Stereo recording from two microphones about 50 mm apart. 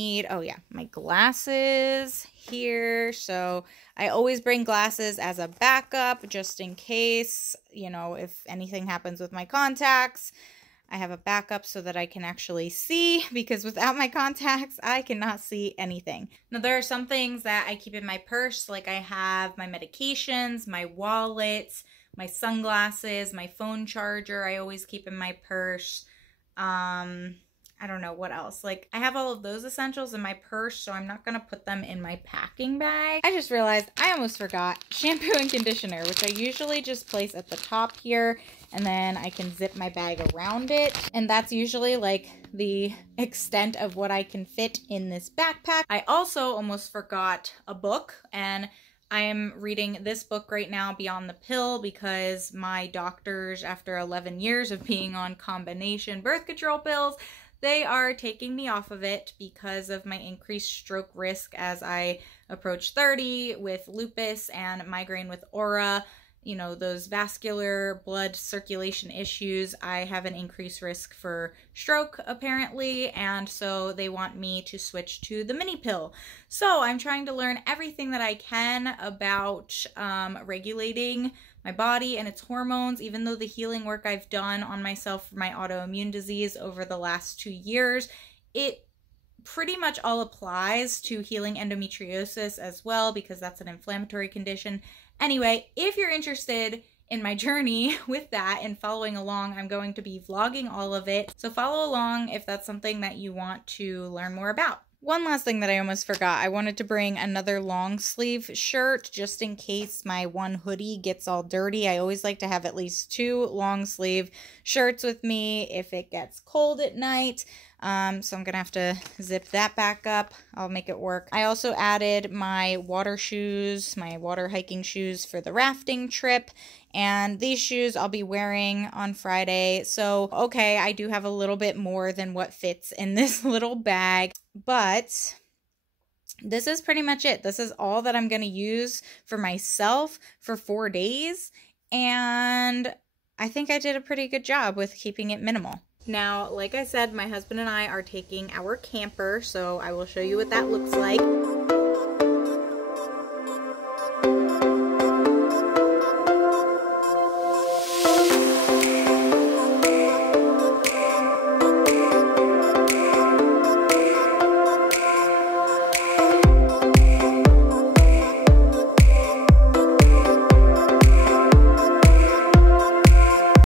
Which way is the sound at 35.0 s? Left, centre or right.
Left.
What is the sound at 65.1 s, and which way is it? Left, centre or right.
Speech, left.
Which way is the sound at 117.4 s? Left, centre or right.
Left.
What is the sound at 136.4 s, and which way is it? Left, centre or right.
A woman's voice, left.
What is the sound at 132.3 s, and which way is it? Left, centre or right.
A woman's voice, left.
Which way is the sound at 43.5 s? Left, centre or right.
Left.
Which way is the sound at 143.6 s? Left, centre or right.
Centre.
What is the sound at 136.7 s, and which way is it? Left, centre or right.
A woman's voice, left.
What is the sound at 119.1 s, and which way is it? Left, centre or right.
Speech, left.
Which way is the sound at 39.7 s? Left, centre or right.
Left.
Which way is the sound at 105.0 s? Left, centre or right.
Left.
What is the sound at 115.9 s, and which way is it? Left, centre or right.
Speech, left.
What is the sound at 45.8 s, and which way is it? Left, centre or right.
Speech, left.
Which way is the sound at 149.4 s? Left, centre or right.
Left.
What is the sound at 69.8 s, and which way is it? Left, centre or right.
Speech, left.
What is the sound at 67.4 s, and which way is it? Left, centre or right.
Speech, left.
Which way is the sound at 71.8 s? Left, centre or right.
Left.